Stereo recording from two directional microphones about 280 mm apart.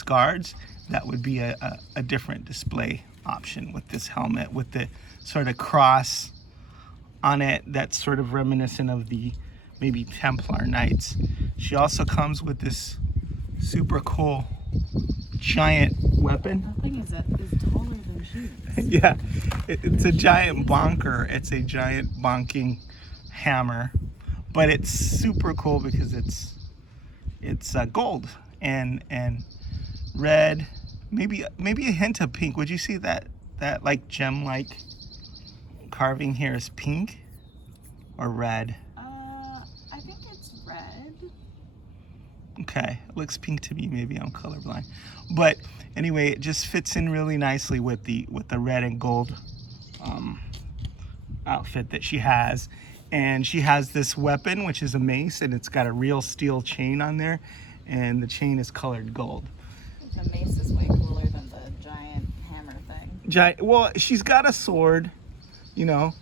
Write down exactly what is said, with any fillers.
guards, that would be a, a, a different display option with this helmet, with the sort of cross on it that's sort of reminiscent of the maybe Templar Knights. She also comes with this super cool giant weapon. That thing is, a, is taller than she is. Yeah, it, it's a giant bonker. It's a giant bonking hammer, but it's super cool because it's it's uh, gold and and red, maybe maybe a hint of pink. Would you see that that like gem-like carving here is pink or red? Uh, I think it's red. Okay, it looks pink to me. Maybe I'm colorblind, but anyway, it just fits in really nicely with the with the red and gold um, outfit that she has. And she has this weapon, which is a mace, and it's got a real steel chain on there, and the chain is colored gold. The mace is way cooler than the giant hammer thing. Giant. Well, she's got a sword, you know,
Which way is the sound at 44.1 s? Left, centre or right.
Centre.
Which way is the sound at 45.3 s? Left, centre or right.
Centre.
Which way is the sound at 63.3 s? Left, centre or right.
Centre.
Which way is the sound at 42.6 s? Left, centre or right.
Centre.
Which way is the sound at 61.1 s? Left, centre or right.
Centre.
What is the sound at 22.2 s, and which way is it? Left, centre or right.
Speech, centre.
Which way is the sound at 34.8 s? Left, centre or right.
Right.